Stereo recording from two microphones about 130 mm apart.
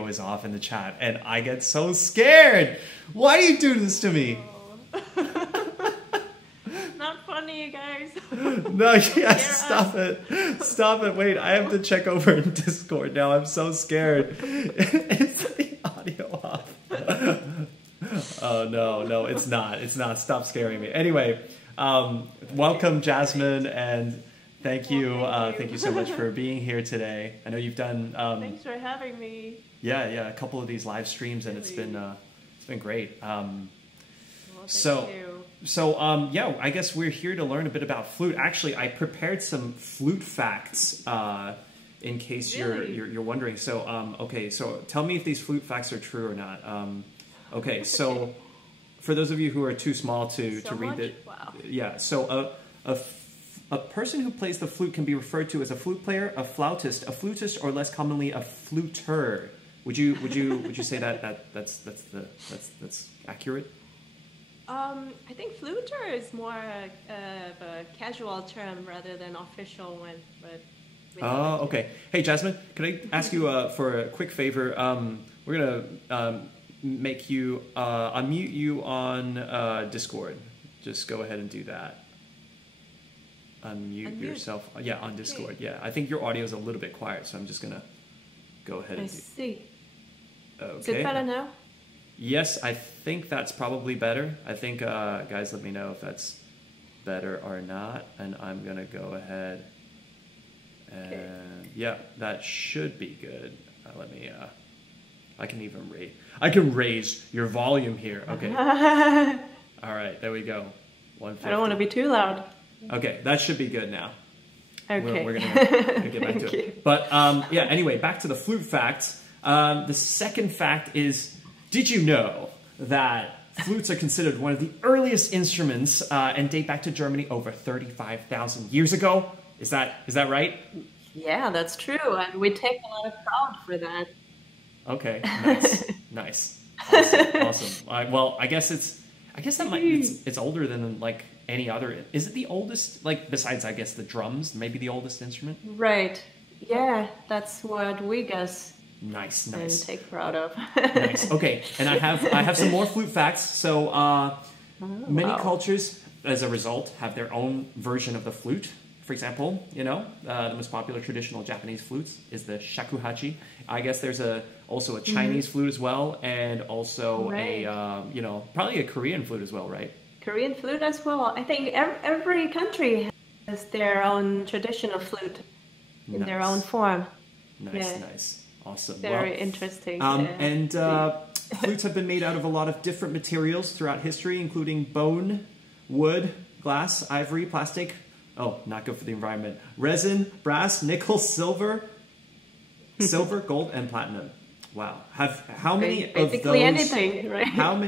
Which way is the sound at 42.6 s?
Centre (ahead or behind).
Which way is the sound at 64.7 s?
Centre (ahead or behind).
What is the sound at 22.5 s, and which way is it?
Speech, 10° right (ahead or behind).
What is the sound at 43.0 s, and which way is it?
Speech, 15° right (ahead or behind).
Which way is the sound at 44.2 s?
15° right (ahead or behind).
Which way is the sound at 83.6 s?
5° right (ahead or behind).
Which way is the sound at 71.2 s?
10° right (ahead or behind).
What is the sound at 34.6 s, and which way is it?
Speech, 10° right (ahead or behind).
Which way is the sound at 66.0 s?
Centre (ahead or behind).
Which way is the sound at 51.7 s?
15° right (ahead or behind).